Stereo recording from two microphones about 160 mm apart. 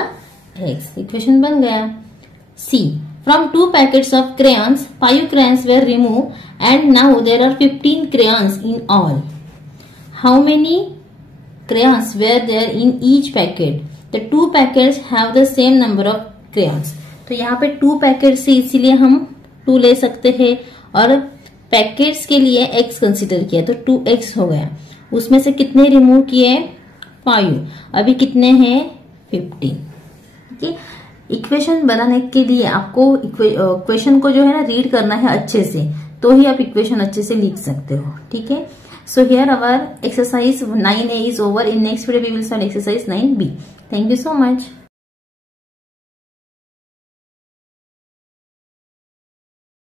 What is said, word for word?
X, equation बन गया। सी, from two packets of crayons five crayons where remove and now there are fifteen crayons in all. How many crayons were there in each packet? The two packets have the same number of crayons. तो यहाँ पे to packet से इसीलिए हम to ले सकते हैं और पैकेट्स के लिए एक्स कंसीडर किया तो टू एक्स हो गया। उसमें से कितने रिमूव किए? फाइव। अभी कितने हैं? फिफ्टीन। ओके, इक्वेशन बनाने के लिए आपको इक्वेशन को जो है ना रीड करना है अच्छे से, तो ही आप इक्वेशन अच्छे से लिख सकते हो। ठीक है, so here our exercise nine A is over. In next video we will start exercise nine B. Thank you so much.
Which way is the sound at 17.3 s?
15° left (ahead or behind).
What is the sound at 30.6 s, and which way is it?
A woman's voice, 15° left (ahead or behind).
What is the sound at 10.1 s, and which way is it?
A woman's voice, 35° left (ahead or behind).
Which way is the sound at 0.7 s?
30° left (ahead or behind).